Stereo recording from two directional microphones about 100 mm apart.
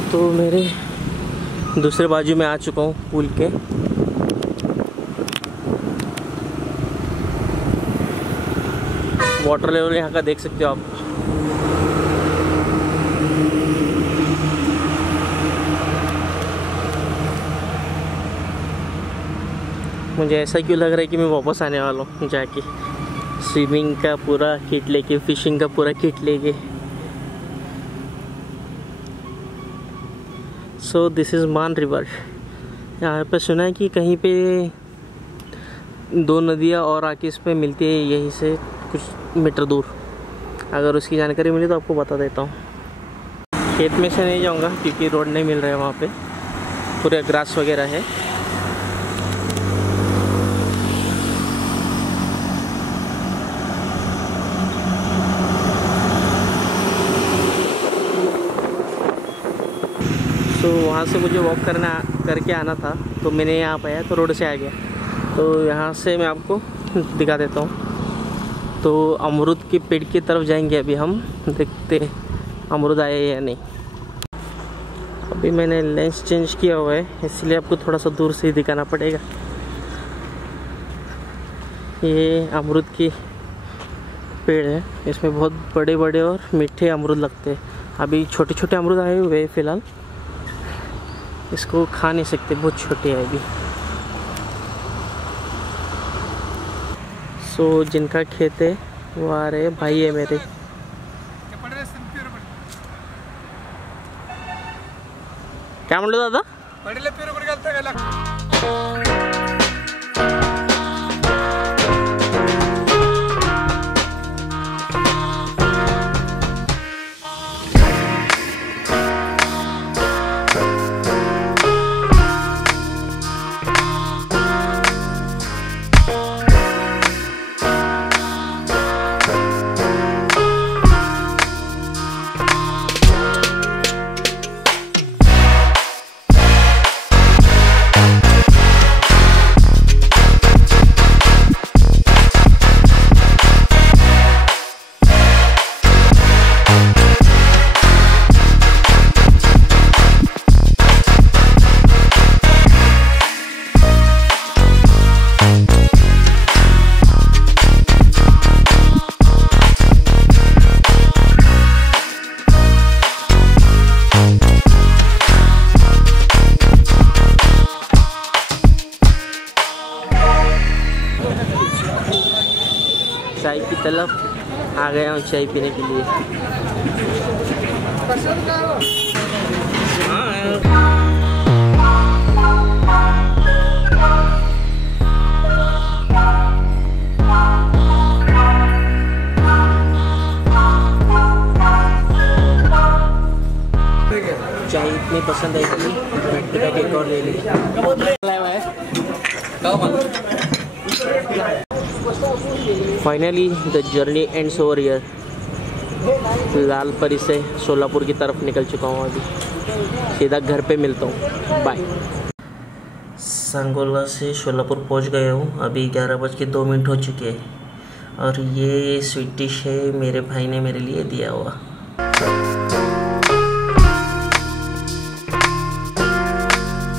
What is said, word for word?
तो मेरे दूसरे बाजू में आ चुका हूँ पुल के। वाटर लेवल यहाँ का देख सकते हो आप। मुझे ऐसा क्यों लग रहा है कि मैं वापस आने वाला हूँ जाके स्विमिंग का पूरा किट लेके, फिशिंग का पूरा किट लेके। सो दिस इज़ मान रिवर। यहाँ पे सुना है कि कहीं पे दो नदियाँ और आके इस पे मिलती है, यहीं से कुछ मीटर दूर। अगर उसकी जानकारी मिली तो आपको बता देता हूँ। खेत में से नहीं जाऊँगा क्योंकि रोड नहीं मिल रहा है, वहाँ पे पूरे ग्रास वगैरह है। तो वहाँ से मुझे वॉक करना करके आना था, तो मैंने यहाँ पे आया तो रोड से आ गया। तो यहाँ से मैं आपको दिखा देता हूँ। तो अमरूद के पेड़ की तरफ जाएंगे अभी हम, देखते हैं अमरूद आए या नहीं। अभी मैंने लेंस चेंज किया हुआ है, इसलिए आपको थोड़ा सा दूर से ही दिखाना पड़ेगा। ये अमरूद की पेड़ है, इसमें बहुत बड़े बड़े और मीठे अमरूद लगते हैं। अभी छोटे छोटे अमरूद आए हुए हैं फ़िलहाल, इसको खा नहीं सकते, बहुत छोटे है अभी। सो so, जिनका खेत है वो आ रहे भाई है मेरे। क्या म्हणलो दादा? चाय की तरफ आ गया हूँ चाय पीने के लिए। चाय इतनी पसंद है कि एक और ले ली। Finally the journey ends over here. लाल परी से सोलापुर की तरफ निकल चुका हूँ, अभी सीधा घर पे मिलता हूँ, बाय। सांगोला से सोलापुर पहुँच गया हूँ, अभी ग्यारह बज के दो मिनट हो चुके हैं और ये स्वीट डिश है मेरे भाई ने मेरे लिए दिया हुआ।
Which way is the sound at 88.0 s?
20° left (ahead or behind).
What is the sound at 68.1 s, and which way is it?
Vehicle, 55° left (ahead or behind).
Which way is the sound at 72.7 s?
25° left (ahead or behind).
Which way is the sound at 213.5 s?
5° left (ahead or behind).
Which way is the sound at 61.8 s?
5° left (ahead or behind).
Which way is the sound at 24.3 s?
15° left (ahead or behind).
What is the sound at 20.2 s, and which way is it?
Speech, centre (ahead or behind).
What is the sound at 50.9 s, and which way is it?
Vehicle, 70° left (ahead or behind).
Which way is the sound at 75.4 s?
10° left (ahead or behind).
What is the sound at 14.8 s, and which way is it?
Vehicle, 20° right (ahead or behind).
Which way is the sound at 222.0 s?
Centre (ahead or behind).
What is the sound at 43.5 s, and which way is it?
Speech, 20° left (ahead or behind).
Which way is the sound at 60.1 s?
35° right (ahead or behind).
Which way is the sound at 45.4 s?
15° left (ahead or behind).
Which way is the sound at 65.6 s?
15° left (ahead or behind).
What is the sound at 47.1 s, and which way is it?
Speech, 5° left (ahead or behind).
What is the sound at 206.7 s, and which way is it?
Speech, 10° left (ahead or behind).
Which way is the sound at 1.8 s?
Centre (ahead or behind).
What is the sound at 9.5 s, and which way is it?
Speech, 5° left (ahead or behind).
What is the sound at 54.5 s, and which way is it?
Vehicle, 30° left (ahead or behind).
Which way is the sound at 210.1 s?
10° left (ahead or behind).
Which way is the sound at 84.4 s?
10° left (ahead or behind).